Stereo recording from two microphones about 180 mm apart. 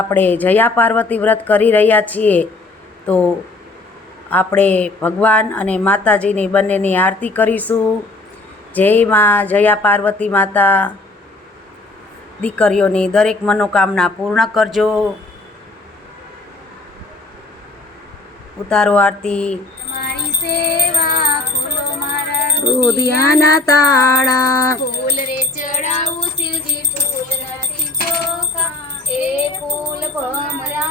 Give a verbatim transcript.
આપણે જયા પાર્વતી વ્રત કરી રહ્યા છીએ તો આપણે ભગવાન અને માતાજીની બંનેની આરતી કરીશું। જય માં જયા પાર્વતી માતા, દીકરીઓની દરેક મનોકામના પૂર્ણ કરજો। ઉતારો આરતી। તમારી સેવા ખોલો મારા રુધિયાના તાળા, ફૂલ રે ચડાવું શિવજી, ફૂલ નથી ચોખા, એ ફૂલ ભમરા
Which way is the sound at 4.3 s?
10° left (ahead or behind).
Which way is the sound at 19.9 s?
65° left (ahead or behind).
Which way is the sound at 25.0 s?
50° left (ahead or behind).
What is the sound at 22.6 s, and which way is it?
Music, 20° left (ahead or behind).